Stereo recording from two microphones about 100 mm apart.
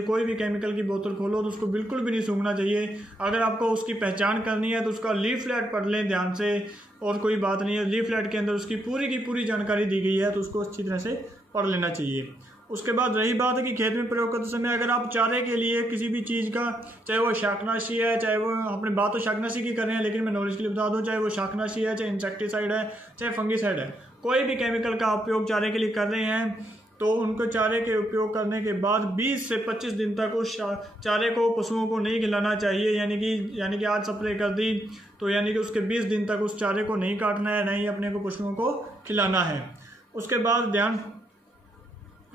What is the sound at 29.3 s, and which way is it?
A man's voice, 10° right (ahead or behind).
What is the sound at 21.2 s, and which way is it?
A man's voice, 10° right (ahead or behind).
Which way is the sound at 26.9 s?
20° right (ahead or behind).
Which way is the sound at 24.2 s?
5° right (ahead or behind).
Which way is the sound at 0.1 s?
10° right (ahead or behind).